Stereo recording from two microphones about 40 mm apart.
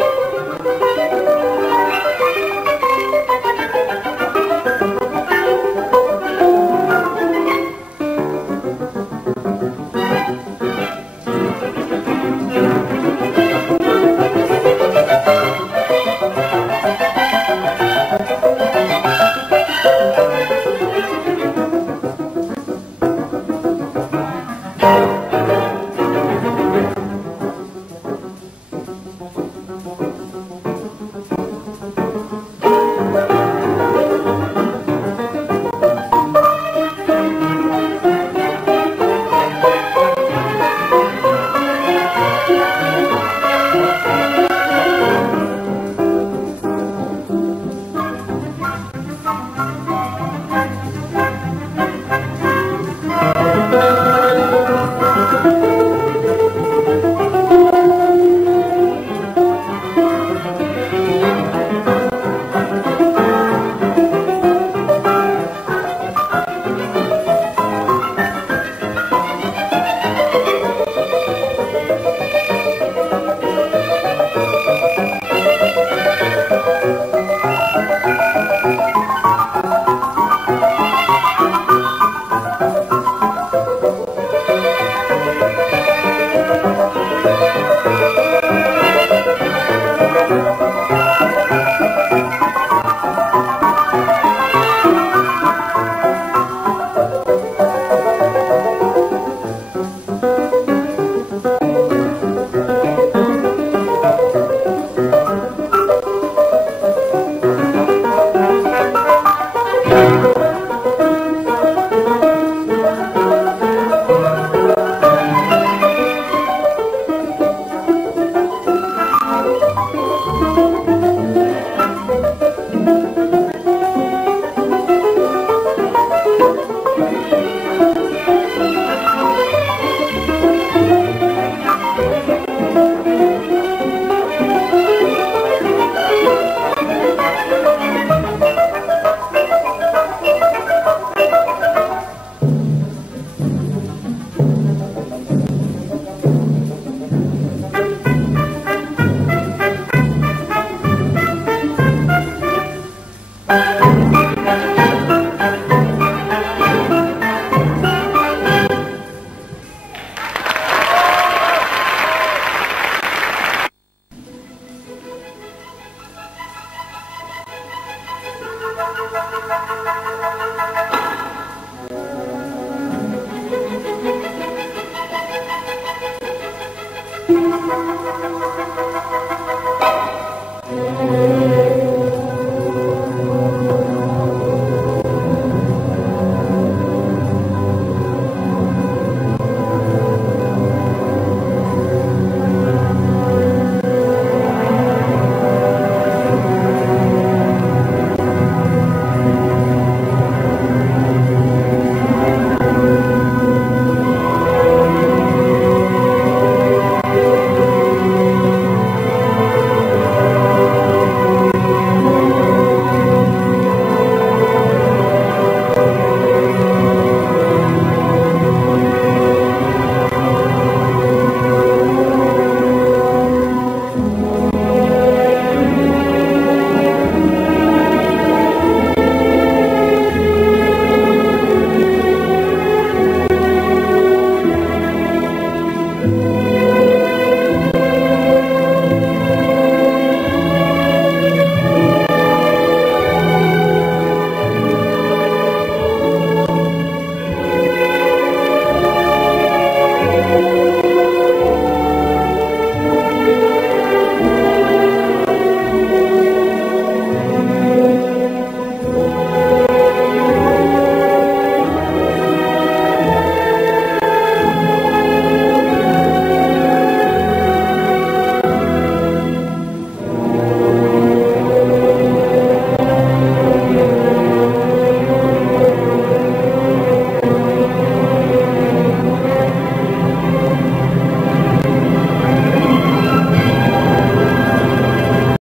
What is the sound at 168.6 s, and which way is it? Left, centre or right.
Flute, right.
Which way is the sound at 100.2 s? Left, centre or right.
Right.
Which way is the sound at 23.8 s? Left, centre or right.
Centre.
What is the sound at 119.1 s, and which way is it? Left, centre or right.
Music, centre.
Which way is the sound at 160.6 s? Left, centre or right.
Right.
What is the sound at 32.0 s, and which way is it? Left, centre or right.
Music, right.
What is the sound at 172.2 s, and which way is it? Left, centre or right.
Music, right.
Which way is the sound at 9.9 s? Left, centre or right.
Right.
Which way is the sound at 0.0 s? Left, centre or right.
Right.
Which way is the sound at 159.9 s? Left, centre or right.
Right.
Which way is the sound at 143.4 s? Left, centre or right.
Right.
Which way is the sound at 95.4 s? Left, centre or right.
Centre.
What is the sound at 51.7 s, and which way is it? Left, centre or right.
Music, right.